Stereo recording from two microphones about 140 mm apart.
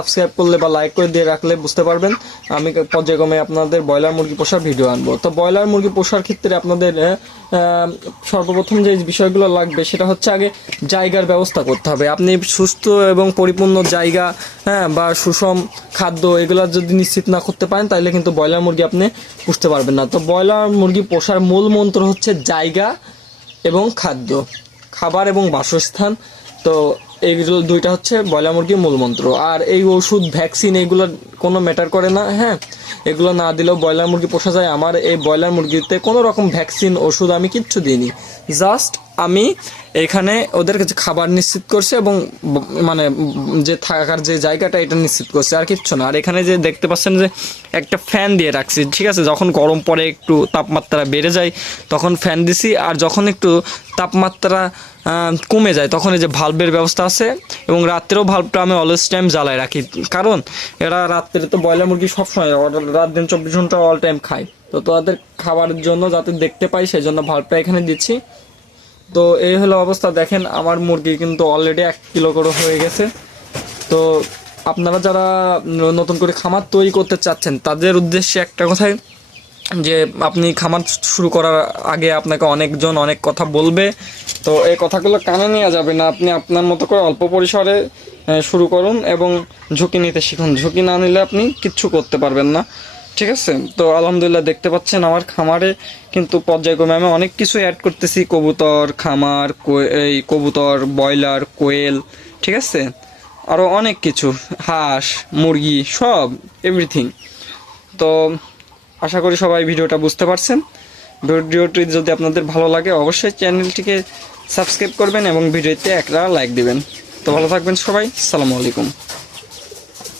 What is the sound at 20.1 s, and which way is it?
Speech, 40° left (ahead or behind).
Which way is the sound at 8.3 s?
45° left (ahead or behind).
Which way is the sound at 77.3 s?
5° left (ahead or behind).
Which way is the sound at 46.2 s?
5° left (ahead or behind).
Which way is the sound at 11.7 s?
25° left (ahead or behind).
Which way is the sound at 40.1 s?
5° left (ahead or behind).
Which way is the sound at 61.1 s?
35° left (ahead or behind).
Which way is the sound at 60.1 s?
5° left (ahead or behind).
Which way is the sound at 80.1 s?
15° right (ahead or behind).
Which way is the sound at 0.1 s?
25° left (ahead or behind).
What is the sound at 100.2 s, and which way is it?
Speech, 10° left (ahead or behind).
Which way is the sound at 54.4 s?
5° left (ahead or behind).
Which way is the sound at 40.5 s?
25° left (ahead or behind).